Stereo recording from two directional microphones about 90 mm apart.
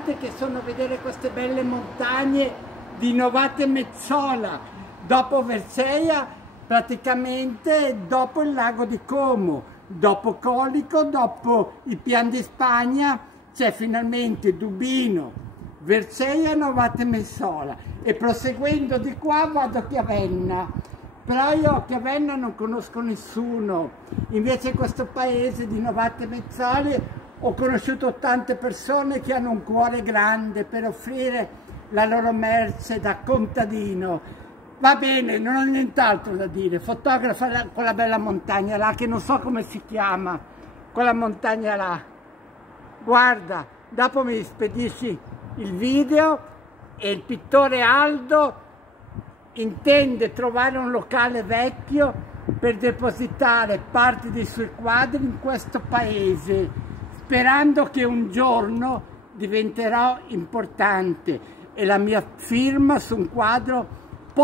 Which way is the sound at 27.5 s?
45° right (ahead or behind).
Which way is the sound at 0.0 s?
10° right (ahead or behind).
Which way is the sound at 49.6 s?
25° right (ahead or behind).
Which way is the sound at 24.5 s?
35° right (ahead or behind).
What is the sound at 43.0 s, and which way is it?
A man's voice, 30° left (ahead or behind).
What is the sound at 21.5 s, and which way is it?
Speech, 35° right (ahead or behind).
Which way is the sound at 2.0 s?
25° right (ahead or behind).